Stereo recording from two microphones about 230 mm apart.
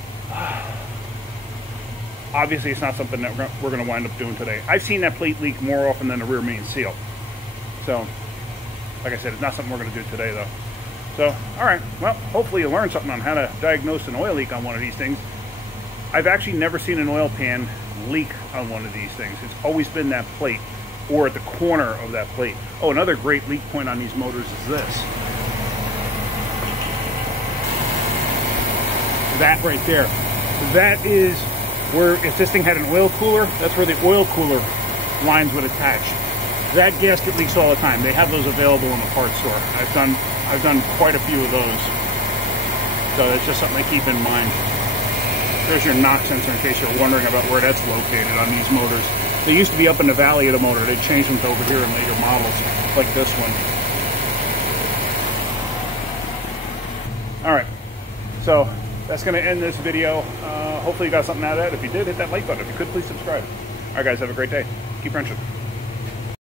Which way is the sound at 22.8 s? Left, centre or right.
Centre.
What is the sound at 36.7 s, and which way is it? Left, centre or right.
Speech, centre.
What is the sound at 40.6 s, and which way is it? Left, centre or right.
Speech, centre.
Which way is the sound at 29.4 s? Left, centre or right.
Centre.